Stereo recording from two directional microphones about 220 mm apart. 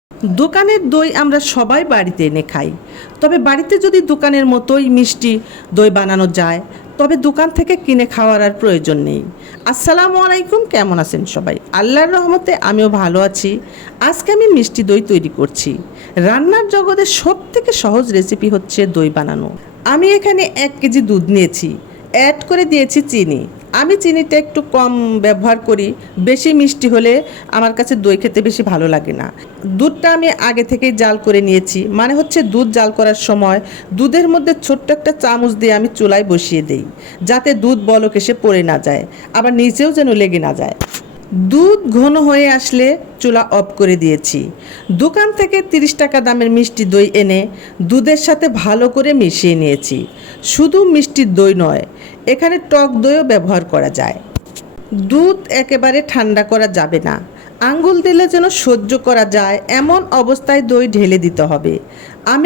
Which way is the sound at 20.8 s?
35° left (ahead or behind).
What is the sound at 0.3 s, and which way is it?
Speech, 40° left (ahead or behind).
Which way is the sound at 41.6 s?
35° left (ahead or behind).